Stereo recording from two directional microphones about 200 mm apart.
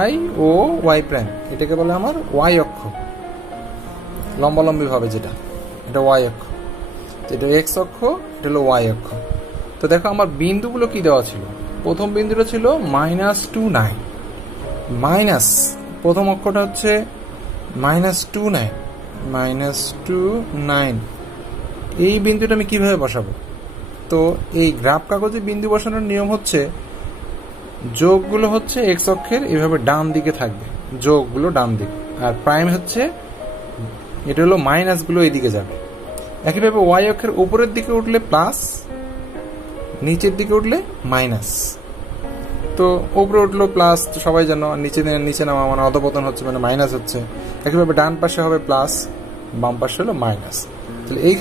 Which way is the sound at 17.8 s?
15° right (ahead or behind).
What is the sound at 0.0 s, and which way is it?
Speech, 10° right (ahead or behind).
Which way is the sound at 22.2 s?
10° right (ahead or behind).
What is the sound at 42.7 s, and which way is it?
Speech, 10° right (ahead or behind).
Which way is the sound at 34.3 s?
10° right (ahead or behind).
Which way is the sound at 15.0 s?
15° right (ahead or behind).